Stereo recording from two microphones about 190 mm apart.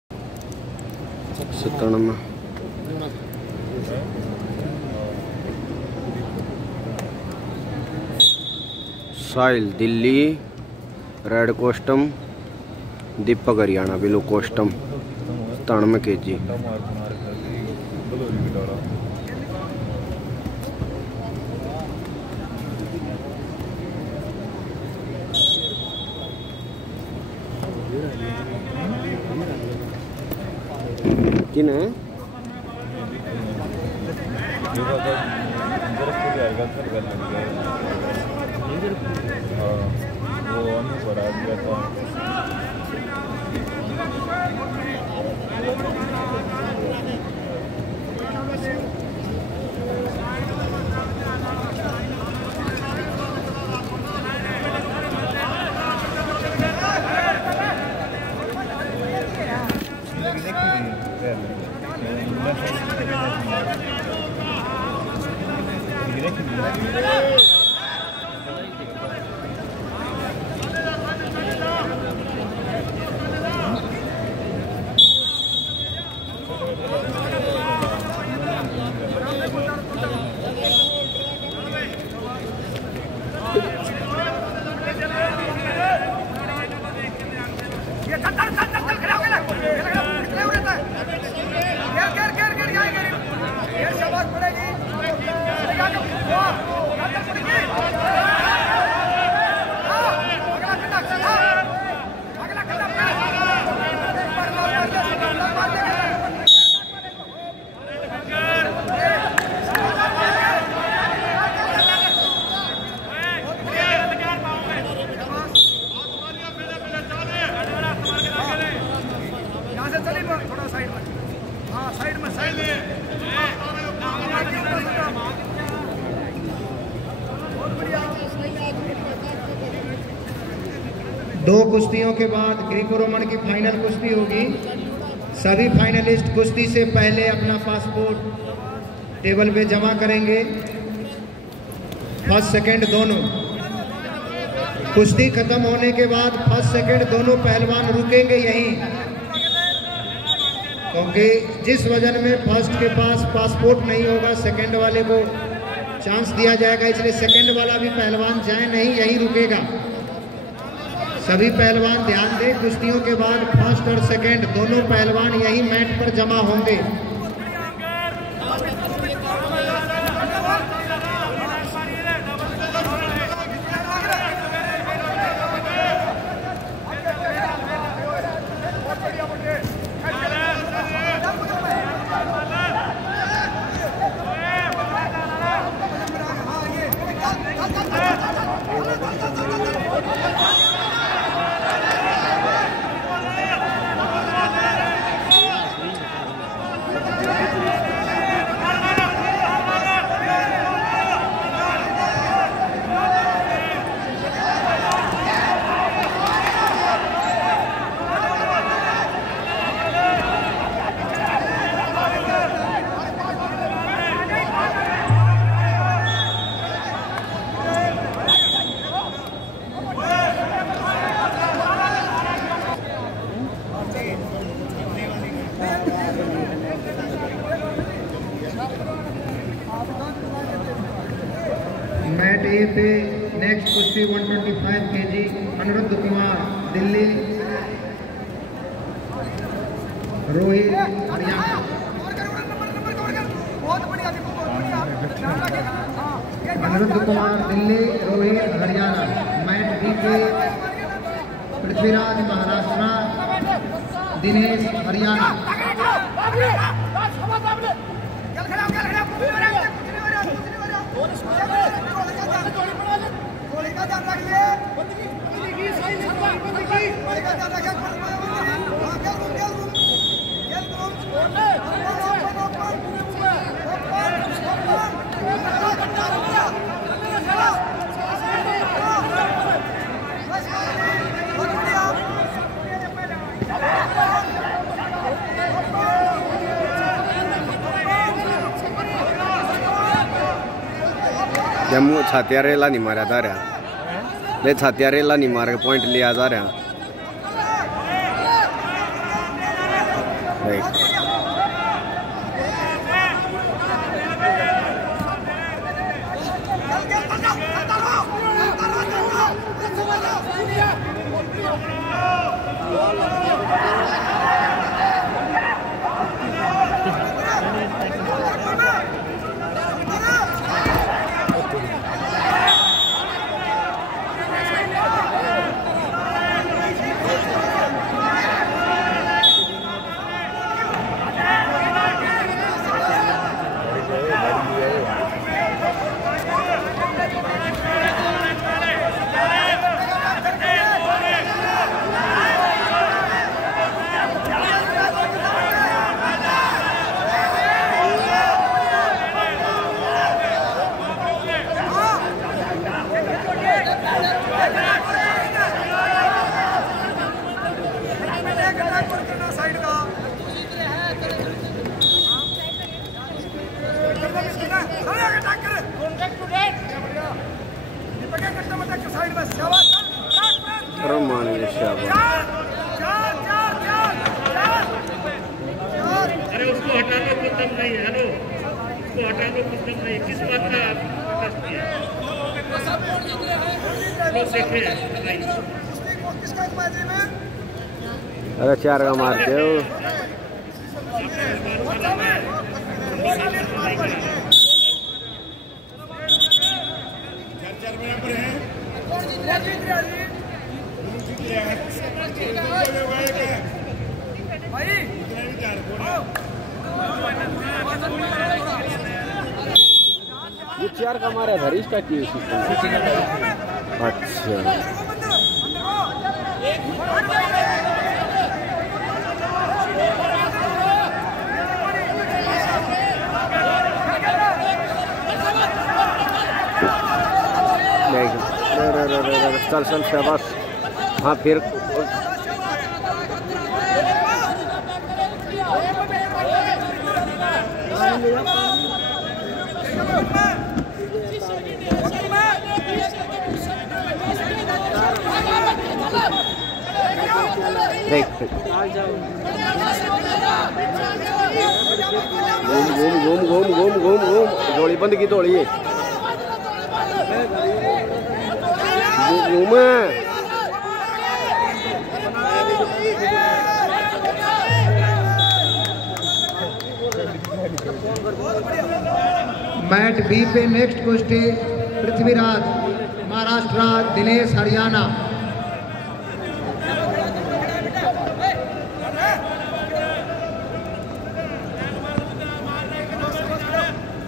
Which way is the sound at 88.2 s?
5° right (ahead or behind).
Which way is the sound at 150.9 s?
45° right (ahead or behind).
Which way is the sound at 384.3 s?
50° right (ahead or behind).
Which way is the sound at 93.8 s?
10° right (ahead or behind).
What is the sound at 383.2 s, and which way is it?
Speech, 30° right (ahead or behind).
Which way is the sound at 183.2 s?
20° right (ahead or behind).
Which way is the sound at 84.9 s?
10° left (ahead or behind).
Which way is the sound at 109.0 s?
10° right (ahead or behind).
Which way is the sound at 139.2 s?
40° right (ahead or behind).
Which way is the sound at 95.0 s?
5° left (ahead or behind).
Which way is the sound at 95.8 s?
10° left (ahead or behind).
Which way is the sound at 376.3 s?
50° right (ahead or behind).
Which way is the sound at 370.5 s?
5° right (ahead or behind).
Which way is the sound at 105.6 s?
10° right (ahead or behind).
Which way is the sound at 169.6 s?
5° left (ahead or behind).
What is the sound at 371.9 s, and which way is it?
Speech, 10° right (ahead or behind).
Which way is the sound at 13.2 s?
5° left (ahead or behind).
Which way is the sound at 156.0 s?
45° right (ahead or behind).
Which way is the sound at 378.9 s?
50° right (ahead or behind).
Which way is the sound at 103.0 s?
5° left (ahead or behind).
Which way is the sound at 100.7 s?
10° right (ahead or behind).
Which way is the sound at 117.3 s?
5° left (ahead or behind).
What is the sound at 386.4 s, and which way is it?
Speech, 20° right (ahead or behind).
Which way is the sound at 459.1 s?
Centre (ahead or behind).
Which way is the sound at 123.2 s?
5° left (ahead or behind).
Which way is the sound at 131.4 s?
45° right (ahead or behind).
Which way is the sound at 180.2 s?
5° left (ahead or behind).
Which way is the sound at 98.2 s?
10° right (ahead or behind).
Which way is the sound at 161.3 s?
45° right (ahead or behind).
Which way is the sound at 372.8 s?
10° right (ahead or behind).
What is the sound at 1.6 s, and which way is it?
Speech, 5° right (ahead or behind).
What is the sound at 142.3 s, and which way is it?
A man's voice, 45° right (ahead or behind).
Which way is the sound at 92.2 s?
10° right (ahead or behind).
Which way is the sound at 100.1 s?
5° left (ahead or behind).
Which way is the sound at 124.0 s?
5° left (ahead or behind).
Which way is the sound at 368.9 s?
10° right (ahead or behind).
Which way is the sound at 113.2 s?
5° left (ahead or behind).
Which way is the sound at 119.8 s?
10° right (ahead or behind).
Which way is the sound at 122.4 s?
5° left (ahead or behind).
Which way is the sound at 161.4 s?
45° right (ahead or behind).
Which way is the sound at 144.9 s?
45° right (ahead or behind).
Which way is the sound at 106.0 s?
Centre (ahead or behind).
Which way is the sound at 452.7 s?
5° right (ahead or behind).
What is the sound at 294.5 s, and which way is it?
Speech, 5° right (ahead or behind).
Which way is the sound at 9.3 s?
Centre (ahead or behind).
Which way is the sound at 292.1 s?
5° right (ahead or behind).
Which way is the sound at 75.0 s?
Centre (ahead or behind).